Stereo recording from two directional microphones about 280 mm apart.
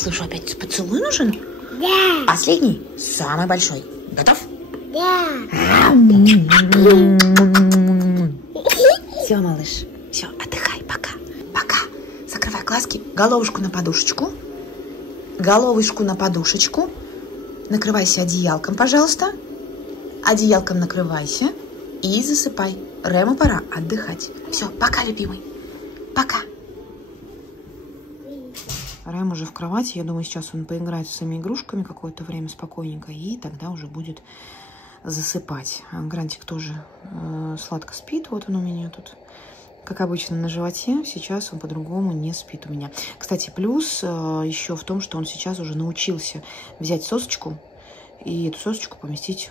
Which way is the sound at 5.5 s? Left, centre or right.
Left.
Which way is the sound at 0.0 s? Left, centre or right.
Centre.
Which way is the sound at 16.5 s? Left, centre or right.
Centre.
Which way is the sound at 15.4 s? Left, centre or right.
Centre.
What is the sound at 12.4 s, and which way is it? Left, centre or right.
Speech, centre.